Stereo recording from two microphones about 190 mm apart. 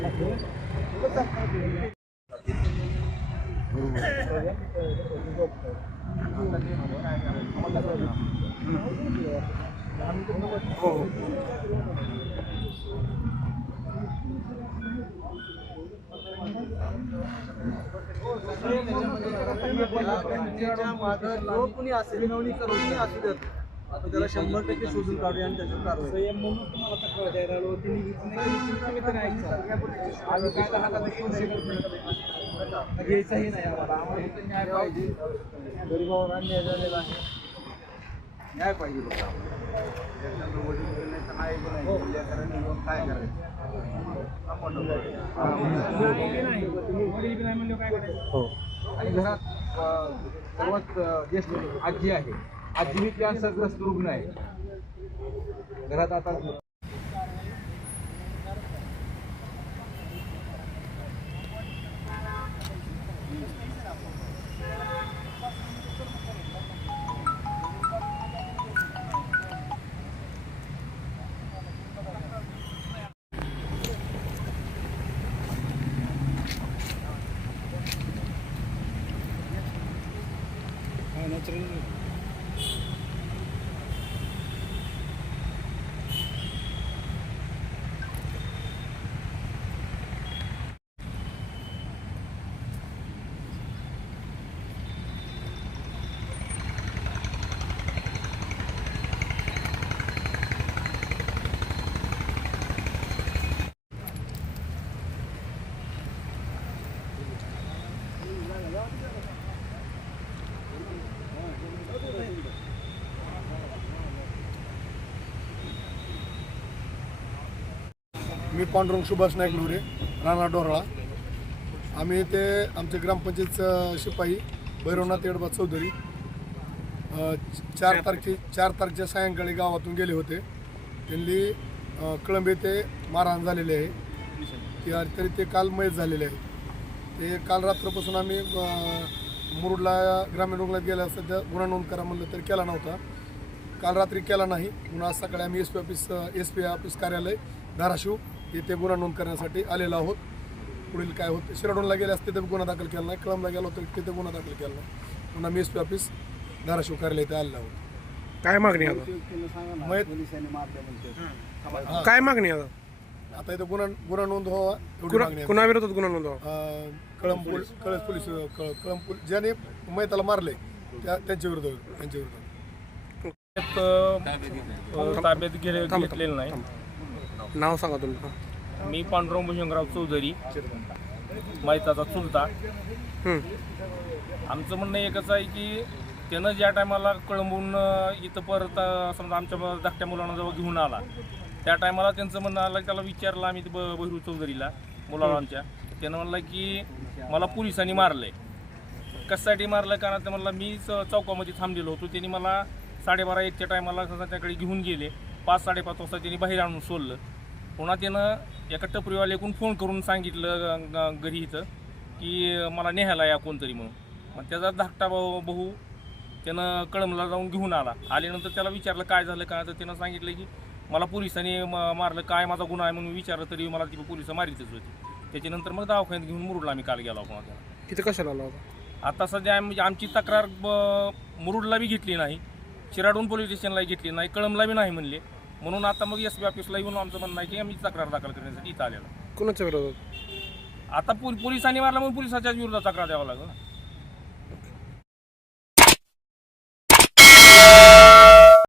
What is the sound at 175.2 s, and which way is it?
Speech, centre (ahead or behind).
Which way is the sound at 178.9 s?
Centre (ahead or behind).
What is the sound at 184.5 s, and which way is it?
Speech, 5° left (ahead or behind).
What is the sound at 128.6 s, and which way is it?
Speech, centre (ahead or behind).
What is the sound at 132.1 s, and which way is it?
Speech, centre (ahead or behind).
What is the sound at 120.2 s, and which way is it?
Speech, 5° right (ahead or behind).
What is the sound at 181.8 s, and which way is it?
Speech, centre (ahead or behind).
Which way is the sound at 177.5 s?
10° right (ahead or behind).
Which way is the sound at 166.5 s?
Centre (ahead or behind).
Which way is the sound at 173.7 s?
Centre (ahead or behind).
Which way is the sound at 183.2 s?
15° right (ahead or behind).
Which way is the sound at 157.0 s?
5° right (ahead or behind).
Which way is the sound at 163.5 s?
Centre (ahead or behind).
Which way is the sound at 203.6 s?
Centre (ahead or behind).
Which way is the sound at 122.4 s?
Centre (ahead or behind).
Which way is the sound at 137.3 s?
Centre (ahead or behind).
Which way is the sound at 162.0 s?
15° right (ahead or behind).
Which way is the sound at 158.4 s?
10° right (ahead or behind).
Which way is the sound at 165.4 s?
15° right (ahead or behind).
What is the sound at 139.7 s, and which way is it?
Speech, 5° right (ahead or behind).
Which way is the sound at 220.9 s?
Centre (ahead or behind).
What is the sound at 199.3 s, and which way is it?
Speech, centre (ahead or behind).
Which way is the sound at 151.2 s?
5° right (ahead or behind).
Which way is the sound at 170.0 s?
5° right (ahead or behind).